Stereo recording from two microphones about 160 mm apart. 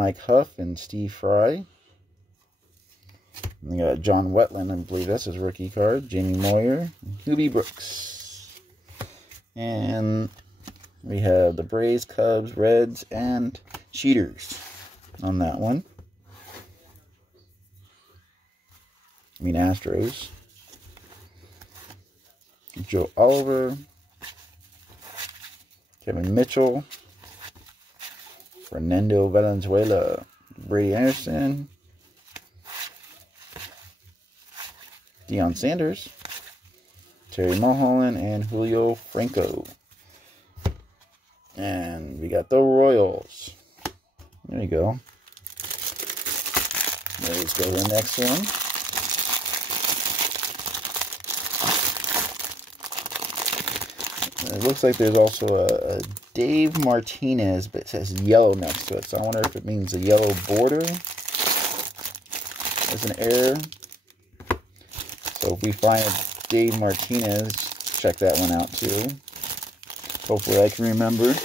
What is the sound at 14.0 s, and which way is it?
Speech, 20° right (ahead or behind).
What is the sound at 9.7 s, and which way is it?
Speech, 20° right (ahead or behind).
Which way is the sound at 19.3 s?
30° right (ahead or behind).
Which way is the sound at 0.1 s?
25° right (ahead or behind).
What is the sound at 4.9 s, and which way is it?
Speech, 25° right (ahead or behind).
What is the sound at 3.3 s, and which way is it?
Speech, 25° right (ahead or behind).